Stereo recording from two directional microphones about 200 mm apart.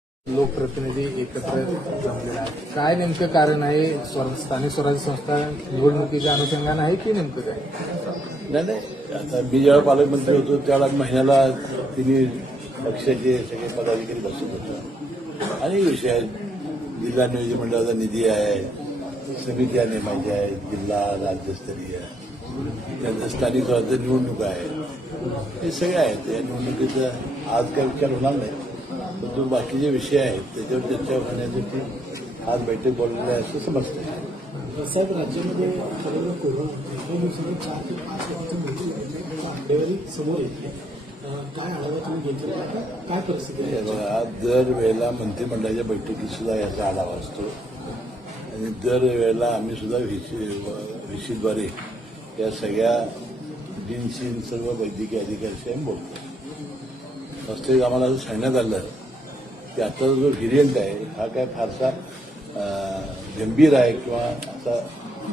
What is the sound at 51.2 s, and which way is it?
A man's voice, centre (ahead or behind).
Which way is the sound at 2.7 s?
20° left (ahead or behind).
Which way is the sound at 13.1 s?
Centre (ahead or behind).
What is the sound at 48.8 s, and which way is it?
A man's voice, centre (ahead or behind).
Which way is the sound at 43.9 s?
Centre (ahead or behind).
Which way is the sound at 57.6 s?
Centre (ahead or behind).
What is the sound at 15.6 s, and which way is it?
A man's voice, centre (ahead or behind).